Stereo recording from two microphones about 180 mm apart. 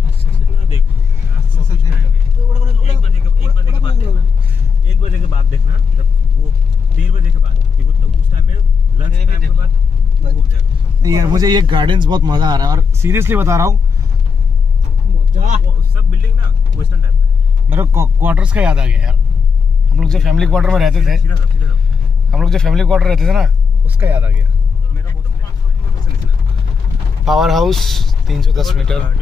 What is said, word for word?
कितना देखो एक बजे के एक बजे के बाद देखना एक बजे के बाद देखना जब वो डेढ़ बजे के बाद क्योंकि उस टाइम में लंच टाइम के बाद वो हो जाएगा। नहीं यार मुझे ये गार्डन्स बहुत मजा आ रहा है और सीरियसली बता रहा हूँ सब बिल्डिंग ना वेस्टर्न टाइप है। मेरे क्वार्टर्स का याद आ गया यार, हम लोग जो फैमिली क्वार्टर में रहते थे हम लोग जो फैमिली क्वार्टर रहते थे ना उसका याद आ गया। पावर हाउस तीन सौ दस मीटर।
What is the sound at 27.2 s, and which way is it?
Speech, centre (ahead or behind).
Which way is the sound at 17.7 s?
15° right (ahead or behind).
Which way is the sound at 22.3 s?
Centre (ahead or behind).